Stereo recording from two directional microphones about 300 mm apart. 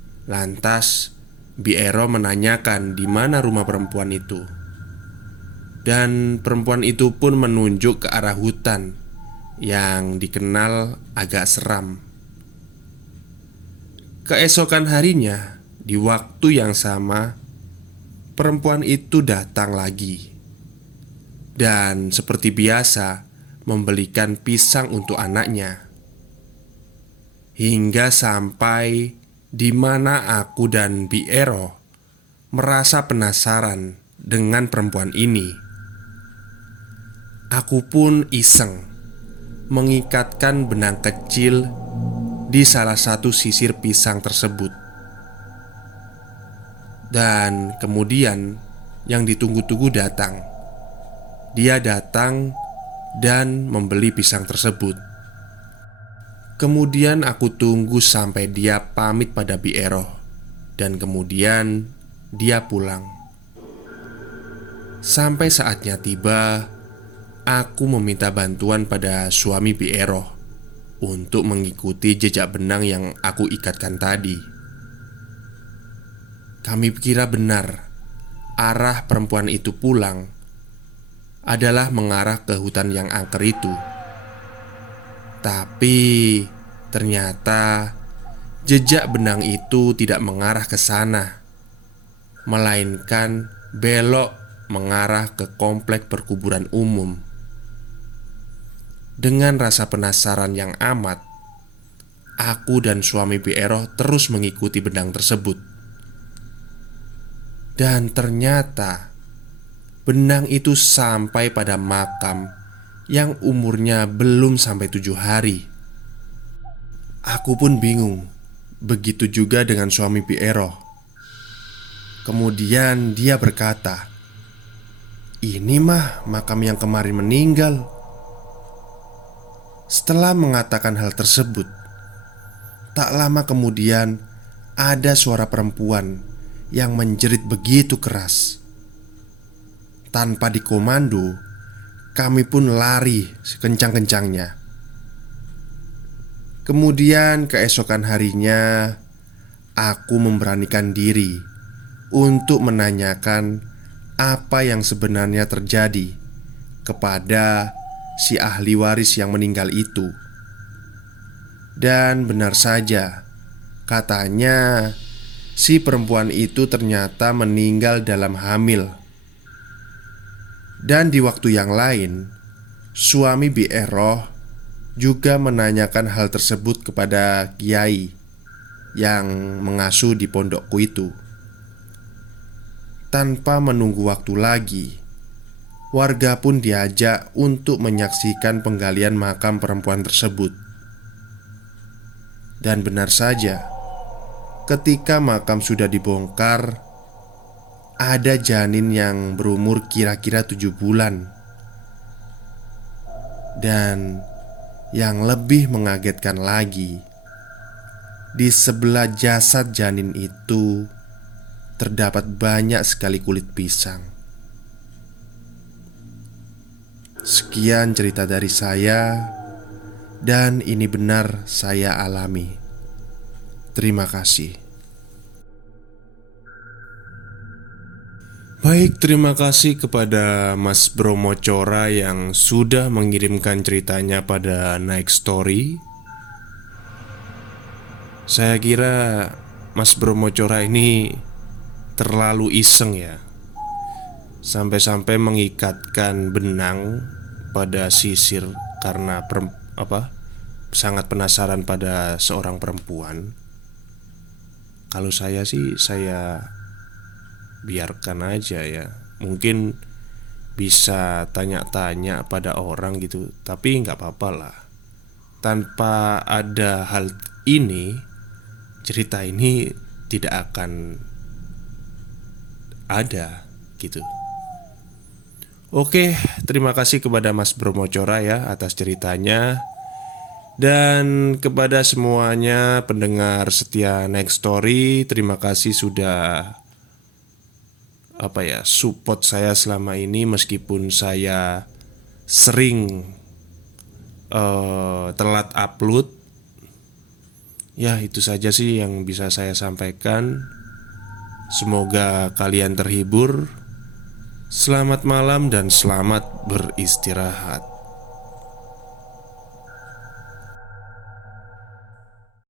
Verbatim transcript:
Lantas Bi Ero menanyakan di mana rumah perempuan itu. Dan perempuan itu pun menunjuk ke arah hutan yang dikenal agak seram. Keesokan harinya, di waktu yang sama, perempuan itu datang lagi. Dan seperti biasa, membelikan pisang untuk anaknya. Hingga sampai di mana aku dan Bi Ero merasa penasaran dengan perempuan ini. Aku pun iseng mengikatkan benang kecil di salah satu sisir pisang tersebut. Dan kemudian yang ditunggu-tunggu datang. Dia datang dan membeli pisang tersebut. Kemudian aku tunggu sampai dia pamit pada Bi Ero. Dan kemudian dia pulang. Sampai saatnya tiba, aku meminta bantuan pada suami Bi Ero untuk mengikuti jejak benang yang aku ikatkan tadi. Kami kira benar arah perempuan itu pulang adalah mengarah ke hutan yang angker itu. Tapi ternyata jejak benang itu tidak mengarah ke sana, melainkan belok mengarah ke komplek perkuburan umum. Dengan rasa penasaran yang amat, aku dan suami Bi Ero terus mengikuti benang tersebut. Dan ternyata benang itu sampai pada makam yang umurnya belum sampai tujuh hari. Aku pun bingung. Begitu juga dengan suami Bi Ero. Kemudian dia berkata, "Ini mah makam yang kemarin meninggal." Setelah mengatakan hal tersebut, tak lama kemudian ada suara perempuan yang menjerit begitu keras. Tanpa dikomando, kami pun lari sekencang-kencangnya. Kemudian keesokan harinya, aku memberanikan diri untuk menanyakan apa yang sebenarnya terjadi kepada si ahli waris yang meninggal itu. Dan benar saja, katanya si perempuan itu ternyata meninggal dalam hamil. Dan di waktu yang lain, suami Bi Eroh juga menanyakan hal tersebut kepada kiai yang mengasuh di pondokku itu. Tanpa menunggu waktu lagi, warga pun diajak untuk menyaksikan penggalian makam perempuan tersebut. Dan benar saja, ketika makam sudah dibongkar, ada janin yang berumur kira-kira tujuh bulan. Dan yang lebih mengagetkan lagi, di sebelah jasad janin itu terdapat banyak sekali kulit pisang. Sekian cerita dari saya, dan ini benar saya alami. Terima kasih. Baik, terima kasih kepada Mas Bromo Cora yang sudah mengirimkan ceritanya pada Night Story. Saya kira Mas Bromo Cora ini terlalu iseng ya, sampai-sampai mengikatkan benang pada sisir karena per, apa, sangat penasaran pada seorang perempuan. Kalau saya sih, saya biarkan aja ya. Mungkin bisa tanya-tanya pada orang gitu, tapi nggak apa-apa lah. Tanpa ada hal ini, cerita ini tidak akan ada gitu. Oke, terima kasih kepada Mas Bromo Cora ya atas ceritanya. Dan kepada semuanya pendengar setia Night Story, terima kasih sudah apa ya, support saya selama ini. Meskipun saya sering uh, telat upload, ya itu saja sih yang bisa saya sampaikan. Semoga kalian terhibur. Selamat malam dan selamat beristirahat.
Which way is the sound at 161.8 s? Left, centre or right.
Right.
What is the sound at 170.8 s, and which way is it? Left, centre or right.
Speech, right.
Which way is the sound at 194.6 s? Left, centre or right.
Right.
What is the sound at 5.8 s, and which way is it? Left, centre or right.
A man's voice, right.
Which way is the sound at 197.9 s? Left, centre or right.
Right.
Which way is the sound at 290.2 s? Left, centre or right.
Right.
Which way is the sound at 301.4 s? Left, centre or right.
Right.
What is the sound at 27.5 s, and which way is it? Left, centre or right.
Speech, right.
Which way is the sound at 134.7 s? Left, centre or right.
Right.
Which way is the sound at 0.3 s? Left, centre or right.
Right.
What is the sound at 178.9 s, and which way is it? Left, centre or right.
Speech, right.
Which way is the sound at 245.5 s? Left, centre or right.
Right.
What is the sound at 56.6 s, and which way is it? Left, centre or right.
Speech, right.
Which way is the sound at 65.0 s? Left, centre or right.
Right.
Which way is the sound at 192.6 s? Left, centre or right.
Right.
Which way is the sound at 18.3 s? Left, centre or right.
Right.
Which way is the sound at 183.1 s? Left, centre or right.
Right.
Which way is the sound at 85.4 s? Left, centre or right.
Right.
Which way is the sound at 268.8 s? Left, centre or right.
Right.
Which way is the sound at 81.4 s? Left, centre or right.
Right.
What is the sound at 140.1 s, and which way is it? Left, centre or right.
Speech, right.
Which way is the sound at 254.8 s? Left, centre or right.
Right.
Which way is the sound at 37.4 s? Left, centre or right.
Right.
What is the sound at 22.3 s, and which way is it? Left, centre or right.
Speech, right.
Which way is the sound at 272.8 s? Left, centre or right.
Right.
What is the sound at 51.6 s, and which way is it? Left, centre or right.
Speech, right.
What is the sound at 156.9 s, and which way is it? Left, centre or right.
Speech, right.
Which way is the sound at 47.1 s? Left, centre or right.
Right.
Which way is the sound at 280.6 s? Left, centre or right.
Right.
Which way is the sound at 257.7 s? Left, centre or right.
Right.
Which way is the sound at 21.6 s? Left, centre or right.
Right.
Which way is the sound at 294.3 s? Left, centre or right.
Right.